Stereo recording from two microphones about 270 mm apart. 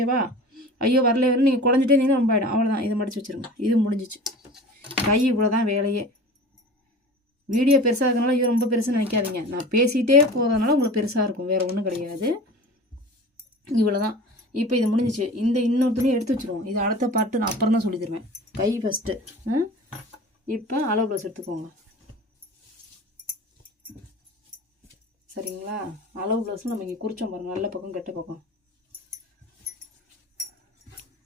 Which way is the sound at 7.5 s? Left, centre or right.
Right.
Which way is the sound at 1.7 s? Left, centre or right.
Right.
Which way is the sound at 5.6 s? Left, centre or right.
Right.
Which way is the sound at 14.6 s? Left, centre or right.
Right.